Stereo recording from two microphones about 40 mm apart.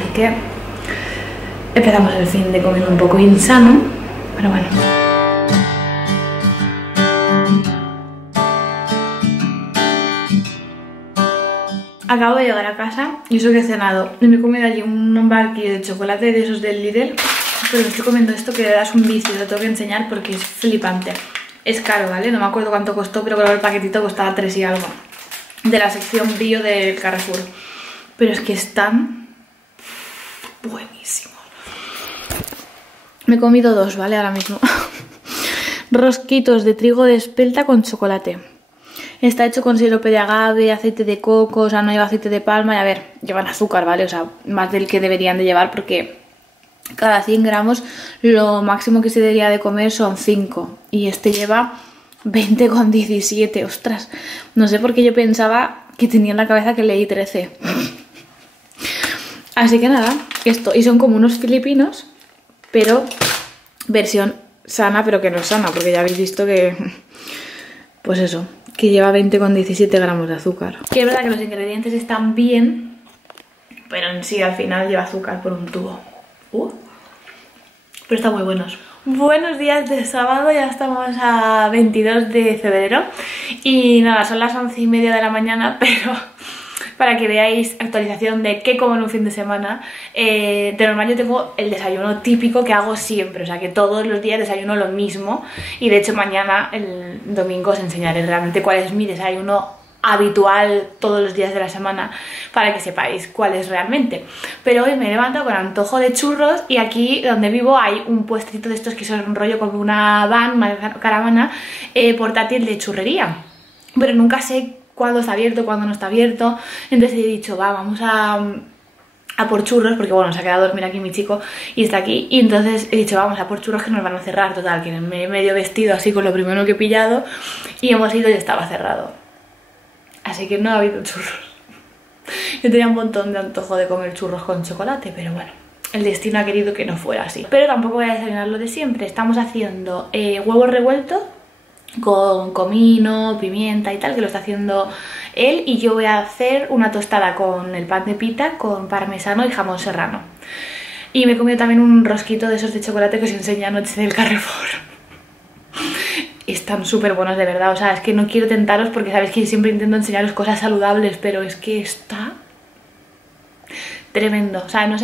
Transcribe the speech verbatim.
Así que empezamos el fin de comiendo un poco insano, pero bueno. Acabo de llegar a casa y eso que he cenado. Y me he comido allí un barquillo de chocolate de esos del Lidl. Pero me estoy comiendo esto que es un vicio, lo tengo que enseñar porque es flipante. Es caro, ¿vale? No me acuerdo cuánto costó, pero creo que el paquetito costaba tres y algo. De la sección bio del Carrefour. Pero es que están buenísimos. Me he comido dos, ¿vale? Ahora mismo. Rosquitos de trigo de espelta con chocolate. Está hecho con sirope de agave, aceite de coco, o sea, no lleva aceite de palma. Y a ver, llevan azúcar, ¿vale? O sea, más del que deberían de llevar porque cada cien gramos lo máximo que se debería de comer son cinco. Y este lleva veinte con diecisiete. Ostras, no sé por qué yo pensaba que tenía en la cabeza que leí trece. Así que nada, esto. Y son como unos filipinos, pero versión sana, pero que no es sana, porque ya habéis visto que... Pues eso, que lleva veinte con diecisiete gramos de azúcar. Que es verdad que los ingredientes están bien, pero en sí al final lleva azúcar por un tubo. Uh, pero están muy buenos. Buenos días de sábado, ya estamos a veintidós de febrero. Y nada, son las once y media de la mañana, pero... para que veáis actualización de qué como en un fin de semana. Eh, de normal yo tengo el desayuno típico que hago siempre, o sea que todos los días desayuno lo mismo. Y de hecho mañana, el domingo, os enseñaré realmente cuál es mi desayuno habitual todos los días de la semana para que sepáis cuál es realmente. Pero hoy me he levantado con antojo de churros y aquí donde vivo hay un puestecito de estos que son un rollo como una van, una caravana eh, portátil de churrería. Pero nunca sé cuándo está abierto, cuándo no está abierto. Entonces he dicho, va, vamos a, a por churros, porque bueno, se ha quedado a dormir aquí mi chico y está aquí. Y entonces he dicho, vamos a por churros que nos van a cerrar, total, que me he medio vestido así con lo primero que he pillado. Y hemos ido y estaba cerrado. Así que no ha habido churros. Yo tenía un montón de antojo de comer churros con chocolate, pero bueno, el destino ha querido que no fuera así. Pero tampoco voy a desayunar lo de siempre. Estamos haciendo eh, huevos revueltos con comino, pimienta y tal, que lo está haciendo él, y yo voy a hacer una tostada con el pan de pita, con parmesano y jamón serrano. Y me he comido también un rosquito de esos de chocolate que os enseñé anoche del Carrefour. Están súper buenos, de verdad, o sea, es que no quiero tentaros porque sabéis que siempre intento enseñaros cosas saludables, pero es que está tremendo, o sea, no sé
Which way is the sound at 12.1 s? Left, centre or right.
Centre.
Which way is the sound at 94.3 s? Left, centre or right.
Centre.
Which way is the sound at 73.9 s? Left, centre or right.
Centre.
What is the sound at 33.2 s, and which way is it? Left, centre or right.
Speech, centre.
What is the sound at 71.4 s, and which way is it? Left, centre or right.
Speech, centre.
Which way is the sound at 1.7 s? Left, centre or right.
Centre.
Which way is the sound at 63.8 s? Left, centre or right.
Centre.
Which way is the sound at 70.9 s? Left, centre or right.
Left.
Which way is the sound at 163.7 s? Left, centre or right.
Centre.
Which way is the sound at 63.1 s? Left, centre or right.
Centre.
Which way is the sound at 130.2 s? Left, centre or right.
Centre.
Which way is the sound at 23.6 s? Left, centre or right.
Centre.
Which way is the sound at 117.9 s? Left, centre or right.
Centre.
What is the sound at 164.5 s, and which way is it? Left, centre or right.
A woman's voice, centre.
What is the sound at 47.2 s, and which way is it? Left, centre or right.
A woman's voice, centre.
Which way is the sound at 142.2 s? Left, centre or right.
Centre.